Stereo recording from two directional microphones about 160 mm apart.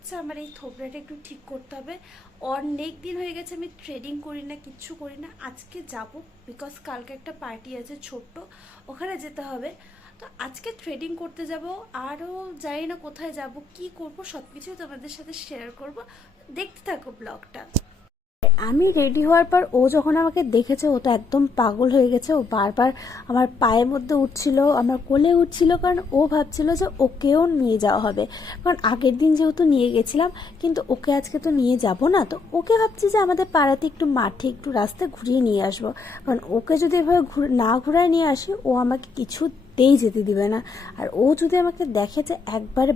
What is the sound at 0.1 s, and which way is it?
A woman's voice, 5° right (ahead or behind).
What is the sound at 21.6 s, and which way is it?
A woman's voice, 25° left (ahead or behind).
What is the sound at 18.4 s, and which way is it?
Speech, 25° left (ahead or behind).